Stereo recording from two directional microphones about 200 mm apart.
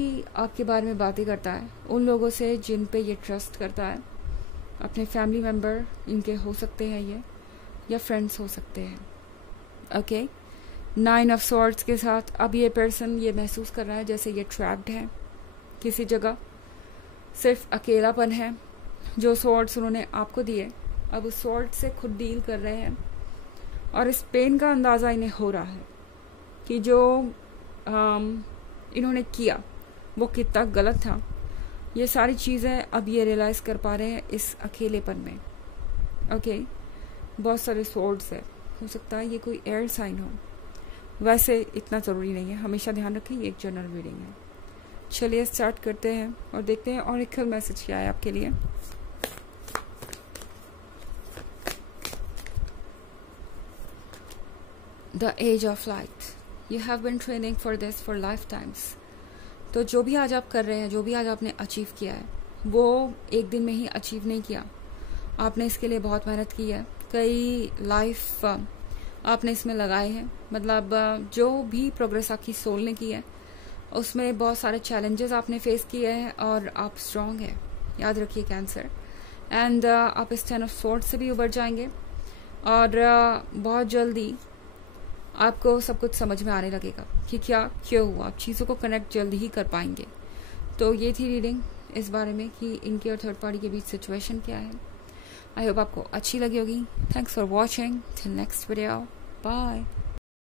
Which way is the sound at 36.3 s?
55° left (ahead or behind).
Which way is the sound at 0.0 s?
50° left (ahead or behind).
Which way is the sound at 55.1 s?
55° left (ahead or behind).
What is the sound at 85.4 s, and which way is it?
A woman's voice, 55° left (ahead or behind).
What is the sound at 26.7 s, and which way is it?
A woman's voice, 50° left (ahead or behind).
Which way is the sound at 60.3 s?
55° left (ahead or behind).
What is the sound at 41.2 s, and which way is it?
Speech, 55° left (ahead or behind).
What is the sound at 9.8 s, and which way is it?
A woman's voice, 55° left (ahead or behind).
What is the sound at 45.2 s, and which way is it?
Speech, 50° left (ahead or behind).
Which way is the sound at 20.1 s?
50° left (ahead or behind).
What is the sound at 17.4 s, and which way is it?
A woman's voice, 50° left (ahead or behind).